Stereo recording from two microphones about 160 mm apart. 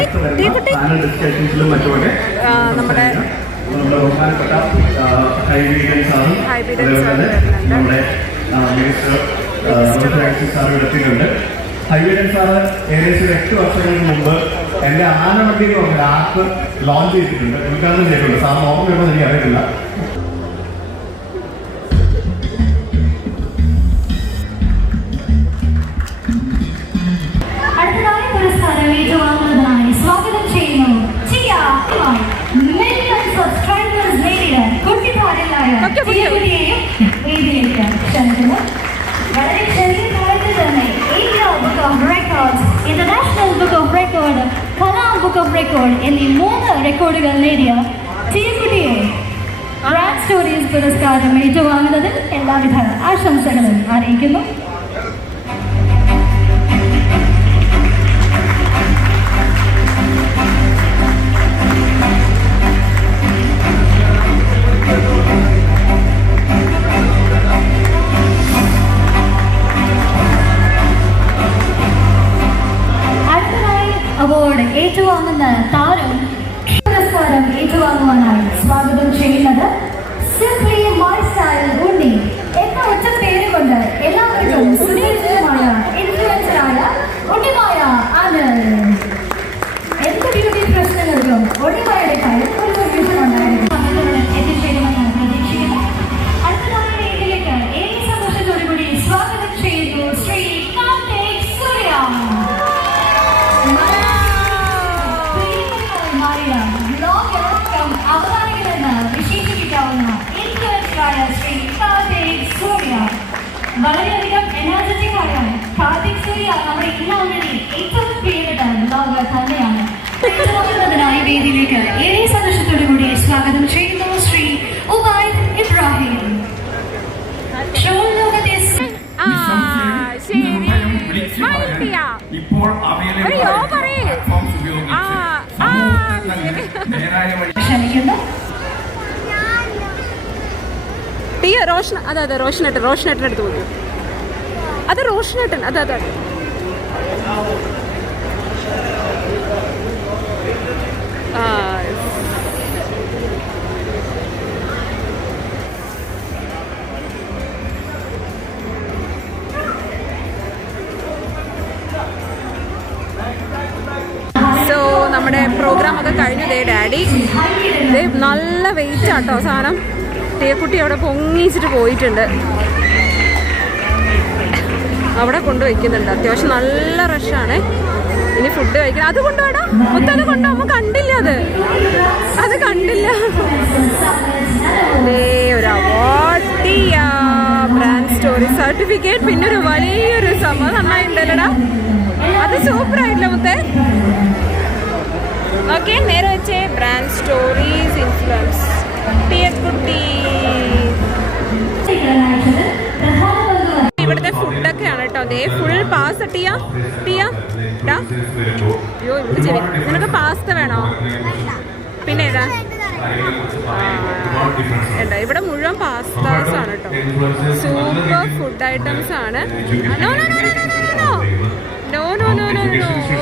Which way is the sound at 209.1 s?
5° right (ahead or behind).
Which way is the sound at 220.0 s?
Centre (ahead or behind).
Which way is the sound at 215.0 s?
Centre (ahead or behind).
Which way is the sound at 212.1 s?
5° right (ahead or behind).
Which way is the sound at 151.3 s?
Centre (ahead or behind).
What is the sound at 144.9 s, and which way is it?
Speech, 10° left (ahead or behind).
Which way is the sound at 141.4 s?
15° left (ahead or behind).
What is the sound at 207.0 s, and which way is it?
Speech, 5° right (ahead or behind).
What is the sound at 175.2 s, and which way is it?
Speech, 5° right (ahead or behind).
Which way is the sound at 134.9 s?
5° right (ahead or behind).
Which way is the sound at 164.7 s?
Centre (ahead or behind).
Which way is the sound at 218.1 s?
Centre (ahead or behind).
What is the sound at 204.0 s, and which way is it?
Music, centre (ahead or behind).